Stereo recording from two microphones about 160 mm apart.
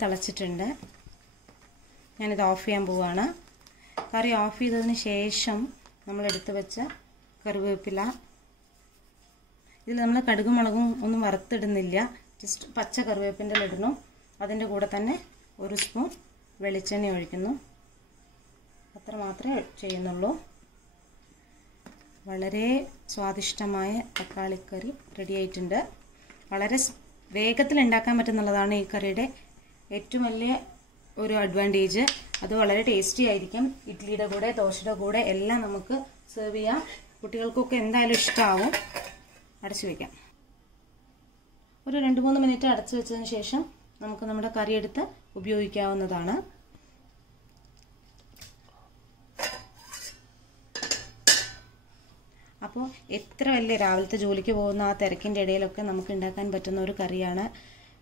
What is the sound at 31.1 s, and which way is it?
Speech, 75° left (ahead or behind).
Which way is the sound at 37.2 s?
60° left (ahead or behind).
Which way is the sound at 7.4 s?
90° left.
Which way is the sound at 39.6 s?
70° left (ahead or behind).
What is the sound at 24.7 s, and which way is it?
A woman's voice, 90° left.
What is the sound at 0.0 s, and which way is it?
Speech, 65° left (ahead or behind).